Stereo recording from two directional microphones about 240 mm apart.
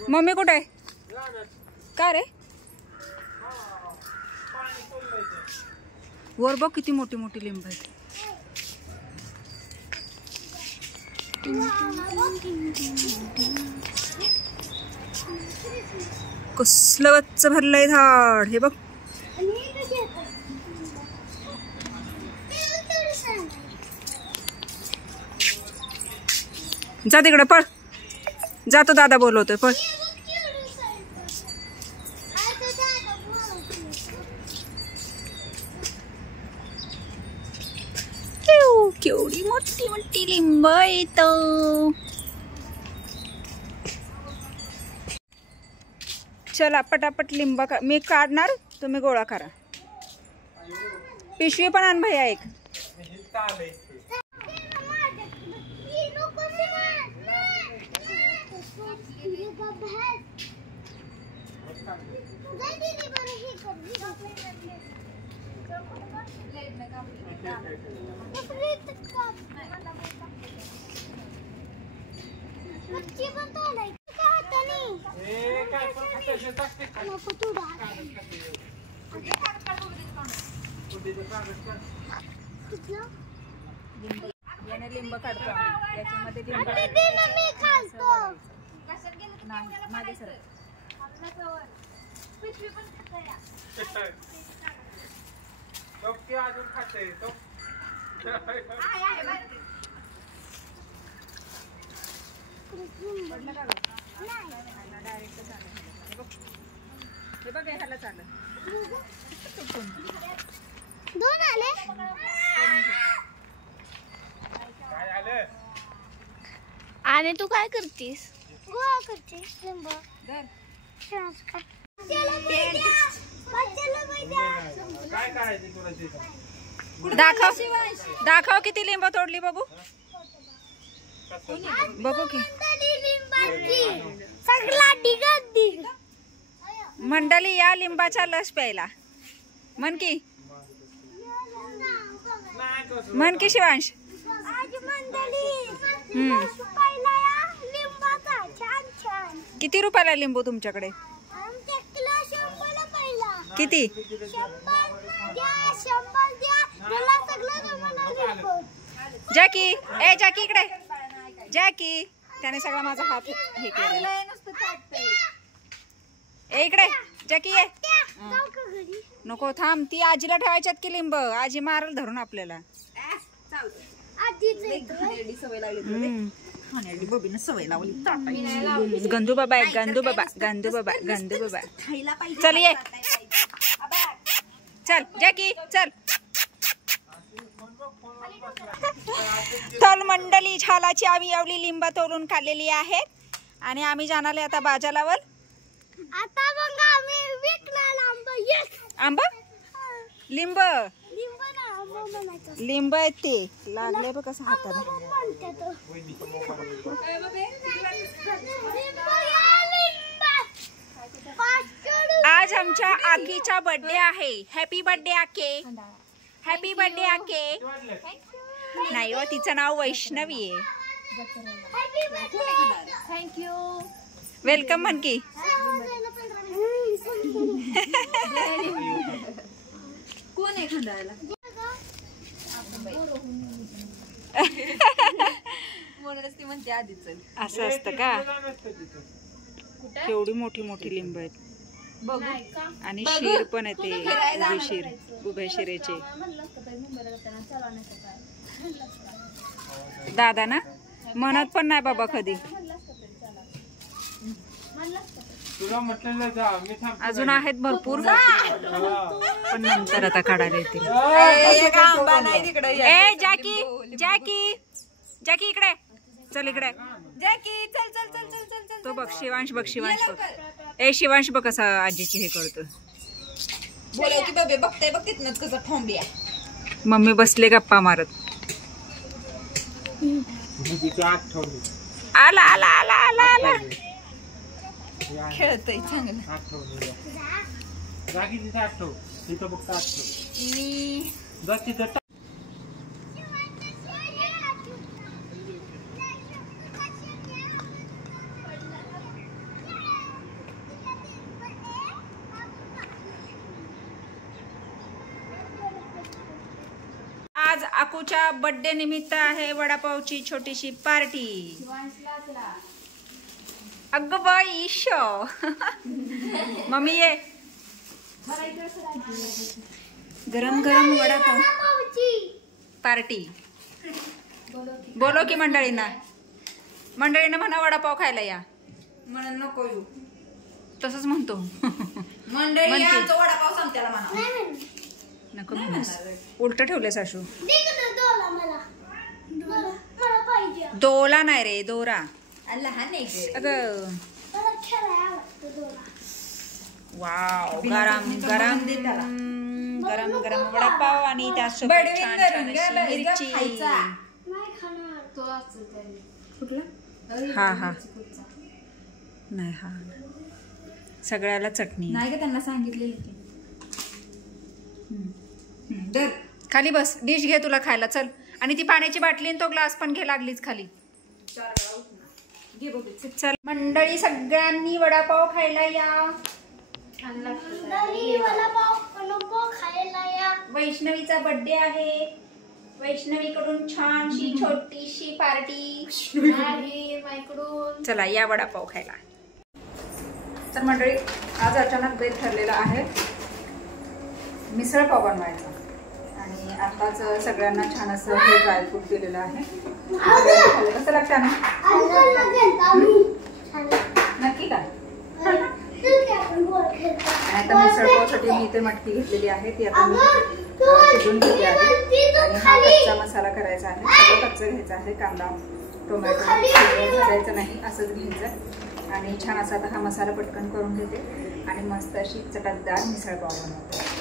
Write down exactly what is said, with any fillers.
Mummy कुठे आहे? का रे? वर बघ किती मोठी मोठी लिंब आहेत. कसलं गच्च भरलंय झाड. हे बघ जा तिकडे पळ. जातो दादा बोलवतोय पळ. केवढी मोठी मोठी लिंब येत. चला पटापट लिंब मी काढणार, तुम्ही गोळा करा. पिशवी पण आण भैया एक. याने लिंब काढतो याच्यामध्ये लिंब माझे सर डायरेक्ट झालं. हे बघ ह्याला चाललं. दोन आले. आणि तू काय करतीस? गोळा करते लिंब. धर. दाखव दाखव किती लिंब तोडली बघू. बघू की मंडळी या लिंबाचा लस प्यायला. मन की मन की शिवांश. किती रुपयाला लिंबू तुमच्याकडे? किती? जॅकी ए जॅकी इकडे. जॅकी त्याने सगळा माझा हात हे केला. ए इकडे जॅकी ये. नको थांब, ती आजीला ठेवायच्यात की लिंब. आजी मारल धरून आपल्याला. सवय लावली. गंदू बाबा आहे गंदू बाबा गंदू बाबा गंदू बाबा. चल ये चल जॅकी चल. तर मंडळी झालाची आम्ही एवढी लिंब तोडून काढलेली आहेत आणि आम्ही जाणार आता बाजारावर. आता मग आम्ही विकणार आंबा. आंबा लिंब लिंब आहेत ते लागले बघ कसं हाताने. आज आमच्या आकीचा बर्थडे आहे. हॅपी बर्थडे आके. हॅपी बर्थडे आके. नाही हो तिचं नाव वैष्णवी आहे. थँक्यू वेलकम म्हण की. कोण आहे खंडायला म्हणूनच ती म्हणते आधी चल असं असतं का केवढी मोठी मोठी लिंब आहेत बघू आणि शीर पण आहे ते उभे शीर उभ्या शिरेचे दादा ना म्हणत पण नाही बाबा कधी अजून आहेत भरपूर पण नंतर आता काढायला येतील ए जॅकी जॅकी जॅकी इकडे चल इकडे जॅकी चल चल चल चल चल चल तो बघ शिवांश बघ शिवांश बघ ए शिवांश बघ कसा आजीची हे करतो बोलव की बाबे बघते बघ तिथनच कसं ठोंबिया मम्मी बसले गप्पा मारत आला आला आला आला आला खेळतय चांगलं आज आकूच्या बर्थडे निमित्त आहे वडापावची छोटीशी पार्टी अगं बाई ईशो मम्मी ये गरम गरम वडापाव पार्टी बोलो की मंडळींना मंडळींना म्हणा वडापाव खायला या म्हणून नको येऊ तसंच म्हणतो मंडळी वडापाव सांगते म्हणा नको उलट ठेवले सासू दोला नाही रे दोरा लहान अगं वाव गरम गरम गरम गरम वडापाव आणि त्यासोबत छान छान मिरची हा हा नाही हा सगळ्याला चटणी नाही का त्यांना सांगितलेली खाली बस डिश घे तुला खायला चल आणि ती पाण्याची बाटली तो ग्लास पण घे लागलीच खाली चल मंडळी सगळ्यांनी वडापाव खायला या वैष्णवीचा बर्थडे आहे वैष्णवी कडून छानशी छोटीशी पार्टी चला या वडापाव खायला तर मंडळी आज अचानक बेत ठरलेला आहे मिसळ पाव बनवायचा आणि आताच सगळ्यांना छान असं हे ड्रायफ्रूट दिलेलं आहे कसं लागतं ना नक्की का आता मिसळ पावसाठी मी इथे मटकी घेतलेली आहे ती आता मी शिजून घेतली आहे आणि हा कच्चा मसाला करायचा आहे सगळं कच्चं घ्यायचं आहे कांदा टोमॅटो घालायचं नाही असंच घ्यायचं आणि छान असा आता हा मसाला पटकन करून घेते आणि मस्त अशी चटकदार मिसळ पाव बनवते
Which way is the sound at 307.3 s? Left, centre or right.
Centre.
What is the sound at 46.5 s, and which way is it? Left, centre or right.
Speech, centre.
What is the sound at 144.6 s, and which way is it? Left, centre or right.
Children playing, centre.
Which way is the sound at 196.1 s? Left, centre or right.
Centre.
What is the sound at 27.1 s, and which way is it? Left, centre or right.
Speech, centre.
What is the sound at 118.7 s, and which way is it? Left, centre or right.
Speech, centre.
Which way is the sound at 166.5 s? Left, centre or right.
Centre.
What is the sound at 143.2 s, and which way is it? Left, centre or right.
A child's voice, centre.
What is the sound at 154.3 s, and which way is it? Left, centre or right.
Child singing, centre.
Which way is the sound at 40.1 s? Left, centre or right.
Centre.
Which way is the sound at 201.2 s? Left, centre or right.
Left.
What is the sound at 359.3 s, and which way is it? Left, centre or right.
A woman's voice, centre.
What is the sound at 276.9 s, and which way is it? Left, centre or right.
Speech, centre.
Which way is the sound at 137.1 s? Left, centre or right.
Centre.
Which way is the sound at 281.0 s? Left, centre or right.
Centre.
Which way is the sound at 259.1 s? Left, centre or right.
Left.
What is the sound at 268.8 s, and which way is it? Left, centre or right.
Speech, centre.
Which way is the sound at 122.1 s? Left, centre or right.
Left.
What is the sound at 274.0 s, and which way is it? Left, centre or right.
Speech, left.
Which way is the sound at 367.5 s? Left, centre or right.
Centre.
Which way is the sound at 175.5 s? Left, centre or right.
Centre.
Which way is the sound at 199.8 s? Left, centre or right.
Centre.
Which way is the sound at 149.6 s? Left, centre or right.
Centre.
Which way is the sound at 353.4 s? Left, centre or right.
Centre.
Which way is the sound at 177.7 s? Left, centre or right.
Left.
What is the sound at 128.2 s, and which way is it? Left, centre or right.
Speech, centre.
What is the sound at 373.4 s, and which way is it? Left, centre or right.
A woman's voice, centre.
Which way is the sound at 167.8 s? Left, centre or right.
Right.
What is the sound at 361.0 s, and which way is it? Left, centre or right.
A woman's voice, centre.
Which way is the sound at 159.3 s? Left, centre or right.
Centre.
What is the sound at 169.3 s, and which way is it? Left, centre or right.
A woman's voice, centre.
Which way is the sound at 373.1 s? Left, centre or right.
Centre.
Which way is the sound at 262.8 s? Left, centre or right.
Centre.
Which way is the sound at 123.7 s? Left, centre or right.
Centre.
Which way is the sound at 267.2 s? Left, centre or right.
Left.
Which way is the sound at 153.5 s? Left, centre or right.
Centre.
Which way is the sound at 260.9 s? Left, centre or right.
Left.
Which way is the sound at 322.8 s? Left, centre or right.
Centre.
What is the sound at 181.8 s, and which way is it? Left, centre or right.
A woman's voice, left.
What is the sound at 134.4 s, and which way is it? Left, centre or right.
A woman's voice, centre.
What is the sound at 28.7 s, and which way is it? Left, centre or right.
Speech, centre.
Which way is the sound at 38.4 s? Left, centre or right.
Centre.